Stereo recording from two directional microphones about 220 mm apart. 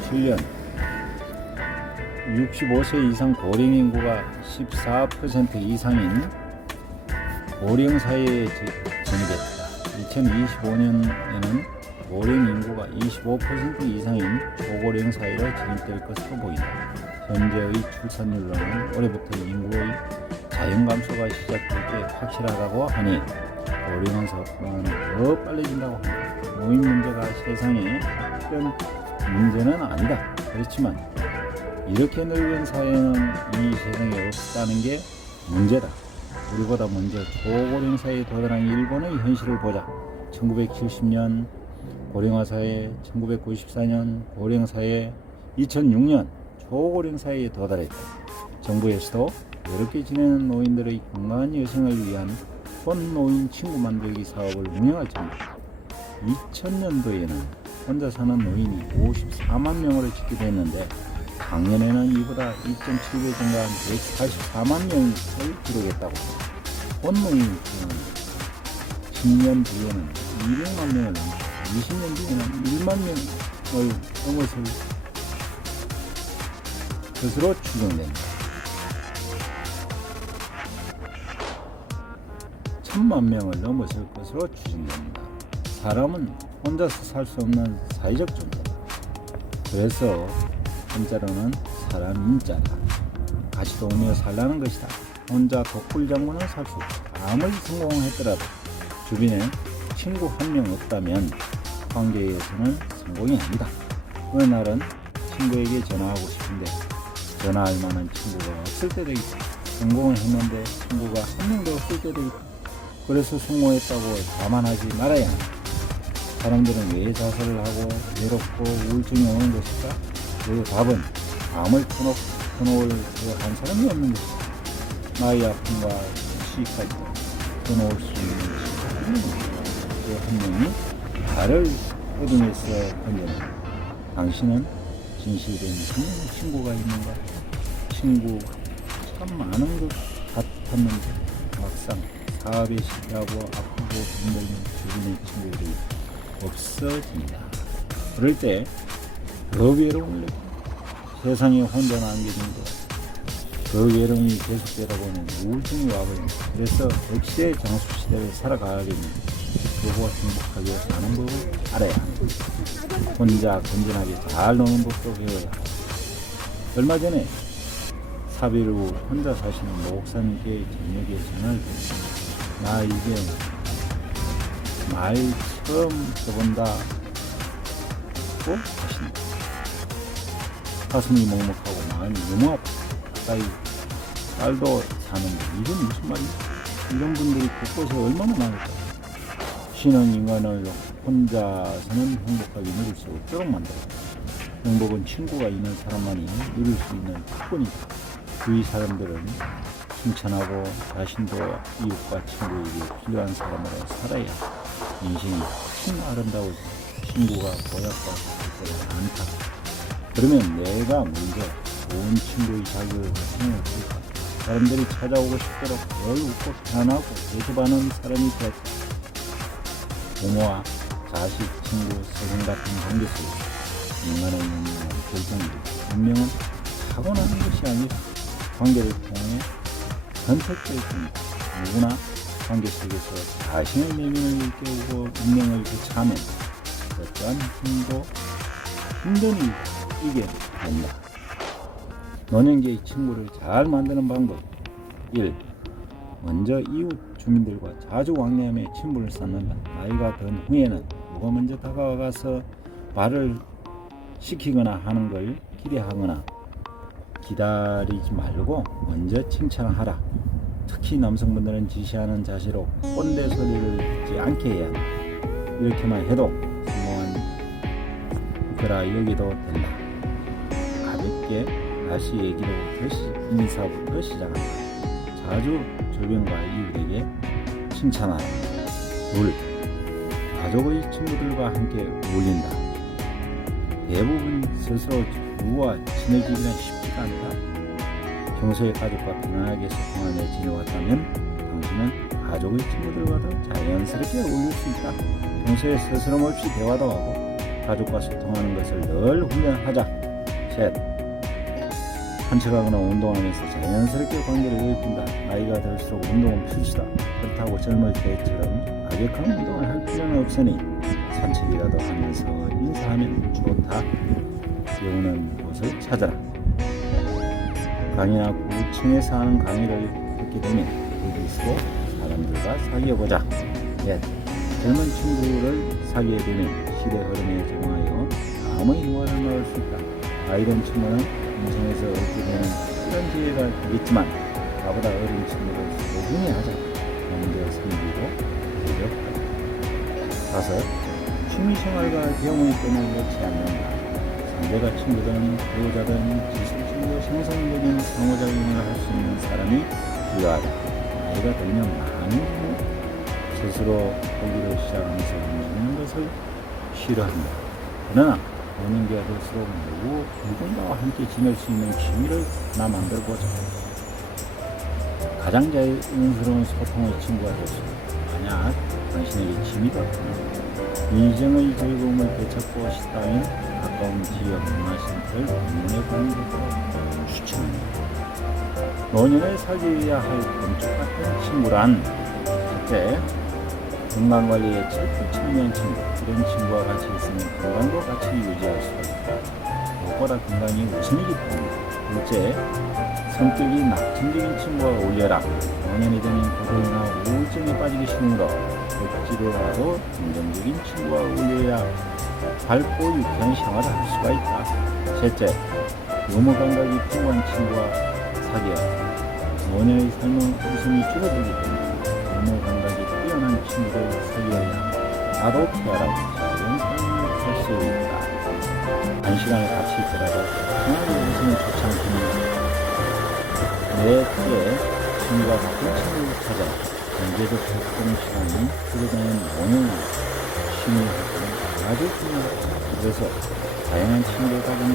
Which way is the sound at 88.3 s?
Centre (ahead or behind).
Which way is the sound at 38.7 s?
25° right (ahead or behind).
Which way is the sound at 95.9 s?
Centre (ahead or behind).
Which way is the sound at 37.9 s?
25° right (ahead or behind).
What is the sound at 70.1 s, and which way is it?
Speech, centre (ahead or behind).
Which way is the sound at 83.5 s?
Centre (ahead or behind).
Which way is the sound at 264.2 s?
20° right (ahead or behind).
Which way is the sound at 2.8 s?
25° right (ahead or behind).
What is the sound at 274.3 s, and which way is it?
Speech, centre (ahead or behind).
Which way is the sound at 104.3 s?
Centre (ahead or behind).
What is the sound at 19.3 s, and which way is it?
Speech, centre (ahead or behind).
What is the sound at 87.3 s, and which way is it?
Speech, centre (ahead or behind).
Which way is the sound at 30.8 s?
Centre (ahead or behind).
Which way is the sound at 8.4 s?
Centre (ahead or behind).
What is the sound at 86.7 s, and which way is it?
Speech, 25° right (ahead or behind).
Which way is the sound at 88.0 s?
20° right (ahead or behind).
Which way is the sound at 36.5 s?
Centre (ahead or behind).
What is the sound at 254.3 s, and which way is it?
Speech, 25° right (ahead or behind).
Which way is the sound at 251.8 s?
25° right (ahead or behind).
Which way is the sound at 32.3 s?
Centre (ahead or behind).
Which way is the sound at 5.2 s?
25° right (ahead or behind).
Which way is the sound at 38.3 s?
Centre (ahead or behind).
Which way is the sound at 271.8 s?
20° right (ahead or behind).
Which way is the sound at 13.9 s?
25° right (ahead or behind).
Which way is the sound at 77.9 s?
Centre (ahead or behind).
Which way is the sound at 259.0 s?
20° right (ahead or behind).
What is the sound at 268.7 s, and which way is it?
Speech, 20° right (ahead or behind).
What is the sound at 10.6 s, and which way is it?
Speech, centre (ahead or behind).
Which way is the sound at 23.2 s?
Centre (ahead or behind).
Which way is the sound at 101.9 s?
20° right (ahead or behind).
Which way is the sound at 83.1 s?
20° right (ahead or behind).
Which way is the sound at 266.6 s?
Centre (ahead or behind).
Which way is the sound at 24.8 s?
Centre (ahead or behind).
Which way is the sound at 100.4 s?
Centre (ahead or behind).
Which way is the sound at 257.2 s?
20° right (ahead or behind).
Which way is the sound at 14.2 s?
Centre (ahead or behind).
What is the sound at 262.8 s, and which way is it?
Speech, centre (ahead or behind).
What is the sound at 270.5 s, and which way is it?
Music, centre (ahead or behind).